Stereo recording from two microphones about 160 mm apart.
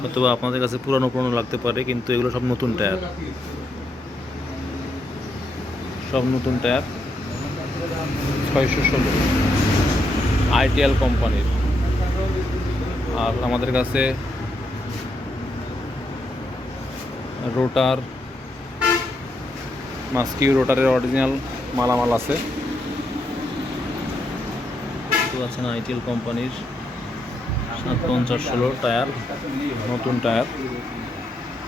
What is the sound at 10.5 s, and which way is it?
Speech, centre (ahead or behind).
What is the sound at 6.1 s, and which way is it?
Speech, 5° left (ahead or behind).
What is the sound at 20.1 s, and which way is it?
Speech, 20° right (ahead or behind).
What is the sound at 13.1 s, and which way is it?
Speech, 5° right (ahead or behind).